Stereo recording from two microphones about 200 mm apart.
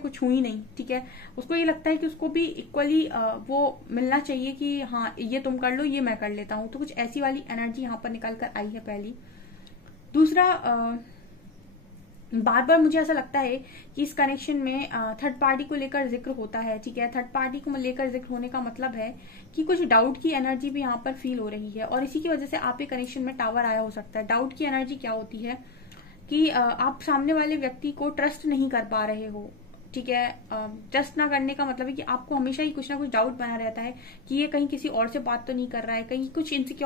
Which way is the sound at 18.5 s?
50° left (ahead or behind).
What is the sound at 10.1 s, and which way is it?
A woman's voice, 50° left (ahead or behind).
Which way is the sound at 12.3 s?
50° left (ahead or behind).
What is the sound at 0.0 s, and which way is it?
A woman's voice, 55° left (ahead or behind).